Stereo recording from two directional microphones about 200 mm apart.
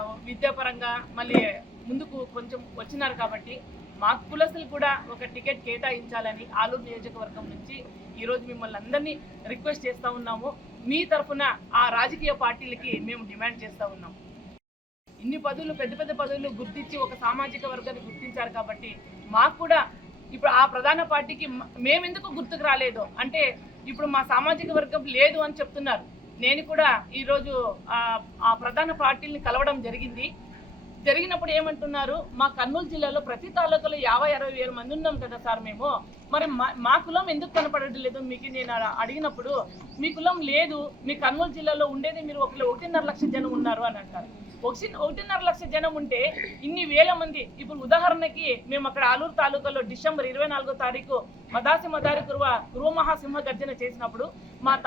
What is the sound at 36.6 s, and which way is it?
A woman's voice, centre (ahead or behind).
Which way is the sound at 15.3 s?
Centre (ahead or behind).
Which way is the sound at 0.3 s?
5° left (ahead or behind).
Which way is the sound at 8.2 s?
Centre (ahead or behind).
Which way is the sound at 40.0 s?
Centre (ahead or behind).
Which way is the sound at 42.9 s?
Centre (ahead or behind).